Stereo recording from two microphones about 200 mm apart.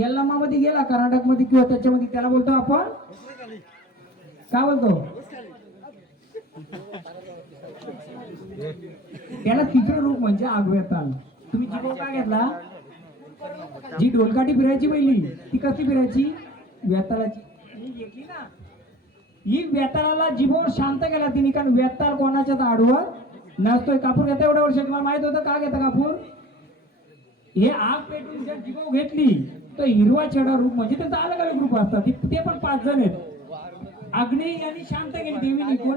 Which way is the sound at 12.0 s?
50° left (ahead or behind).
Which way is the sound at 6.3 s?
40° left (ahead or behind).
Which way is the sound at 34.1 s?
50° left (ahead or behind).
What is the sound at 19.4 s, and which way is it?
Speech, 50° left (ahead or behind).